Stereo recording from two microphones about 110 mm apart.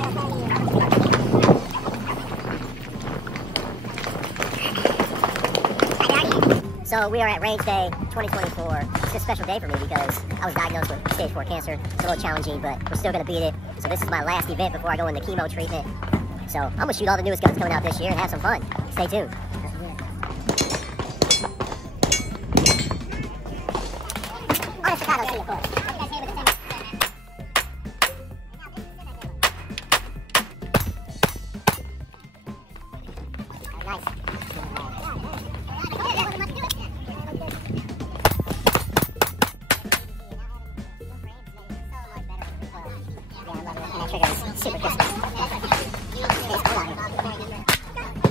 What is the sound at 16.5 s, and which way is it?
Speech, 5° right (ahead or behind).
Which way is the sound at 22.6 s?
5° left (ahead or behind).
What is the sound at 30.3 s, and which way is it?
Music, centre (ahead or behind).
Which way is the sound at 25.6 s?
15° left (ahead or behind).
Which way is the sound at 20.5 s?
5° left (ahead or behind).